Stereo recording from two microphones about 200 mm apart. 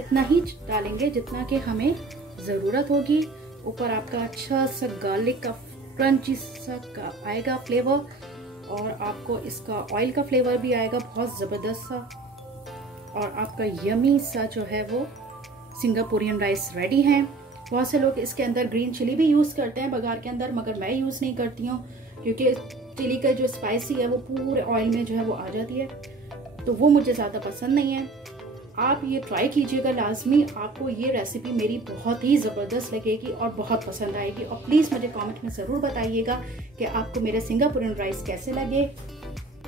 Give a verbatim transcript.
इतना ही डालेंगे जितना कि हमें ज़रूरत होगी। ऊपर आपका अच्छा सा गार्लिक का क्रंची सा का आएगा फ्लेवर, और आपको इसका ऑयल का फ्लेवर भी आएगा बहुत ज़बरदस्त सा, और आपका यमी सा जो है वो सिंगापुरियन राइस रेडी है। बहुत से लोग इसके अंदर ग्रीन चिली भी यूज़ करते हैं बघार के अंदर, मगर मैं यूज़ नहीं करती हूँ क्योंकि चिली का जो स्पाइसी है वो पूरे ऑयल में जो है वो आ जाती है, तो वो मुझे ज़्यादा पसंद नहीं है। आप ये ट्राई कीजिएगा लाजमी, आपको ये रेसिपी मेरी बहुत ही ज़बरदस्त लगेगी और बहुत पसंद आएगी। और प्लीज़ मुझे कमेंट में ज़रूर बताइएगा कि आपको मेरे सिंगापुरियन राइस कैसे लगे।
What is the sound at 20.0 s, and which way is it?
A woman's voice, 45° right (ahead or behind).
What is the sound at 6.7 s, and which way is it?
A woman's voice, 55° right (ahead or behind).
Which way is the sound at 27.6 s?
50° right (ahead or behind).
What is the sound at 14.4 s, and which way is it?
A woman's voice, 50° right (ahead or behind).